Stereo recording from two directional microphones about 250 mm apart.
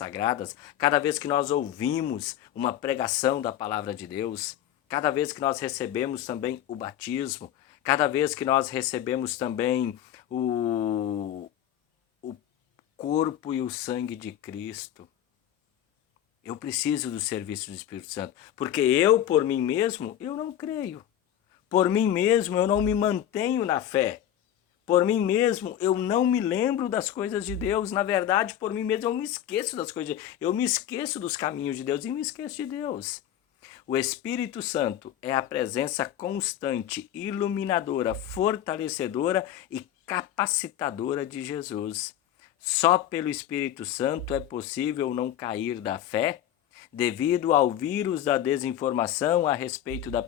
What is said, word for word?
sagradas, cada vez que nós ouvimos uma pregação da palavra de Deus, cada vez que nós recebemos também o batismo, cada vez que nós recebemos também o, o corpo e o sangue de Cristo. Eu preciso do serviço do Espírito Santo, porque eu, por mim mesmo, eu não creio. Por mim mesmo, eu não me mantenho na fé. Por mim mesmo, eu não me lembro das coisas de Deus. Na verdade, por mim mesmo, eu me esqueço das coisas de Deus. Eu me esqueço dos caminhos de Deus e me esqueço de Deus. O Espírito Santo é a presença constante, iluminadora, fortalecedora e capacitadora de Jesus. Só pelo Espírito Santo é possível não cair da fé, devido ao vírus da desinformação a respeito da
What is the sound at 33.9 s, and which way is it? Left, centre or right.
Speech, centre.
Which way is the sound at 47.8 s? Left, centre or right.
Centre.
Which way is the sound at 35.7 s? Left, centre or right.
Centre.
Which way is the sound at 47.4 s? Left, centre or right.
Left.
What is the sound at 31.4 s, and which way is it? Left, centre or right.
Speech, centre.